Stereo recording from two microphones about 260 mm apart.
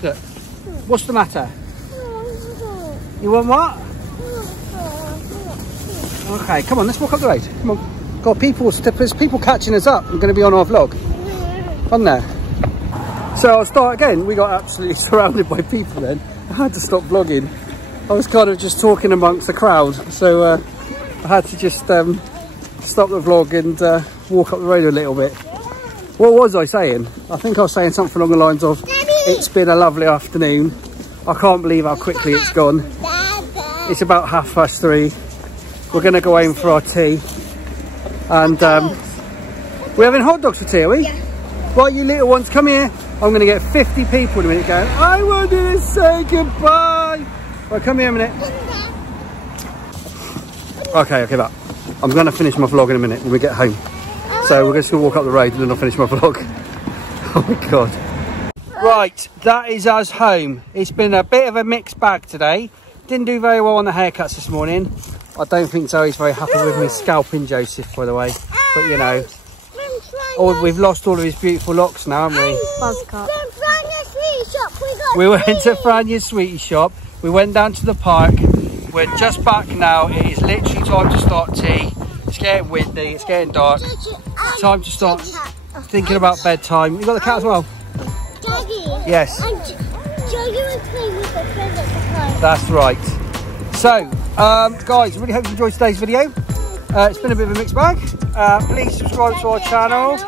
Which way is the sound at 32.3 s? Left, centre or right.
Centre.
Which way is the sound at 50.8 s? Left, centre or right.
Centre.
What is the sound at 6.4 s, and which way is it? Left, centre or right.
Speech, centre.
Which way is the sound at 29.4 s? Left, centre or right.
Centre.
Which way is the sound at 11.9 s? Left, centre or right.
Centre.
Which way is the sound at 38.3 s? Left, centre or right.
Centre.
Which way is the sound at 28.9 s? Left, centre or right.
Left.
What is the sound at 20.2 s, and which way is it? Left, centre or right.
Speech, centre.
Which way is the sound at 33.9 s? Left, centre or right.
Centre.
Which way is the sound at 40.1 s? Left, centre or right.
Centre.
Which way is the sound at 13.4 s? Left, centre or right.
Centre.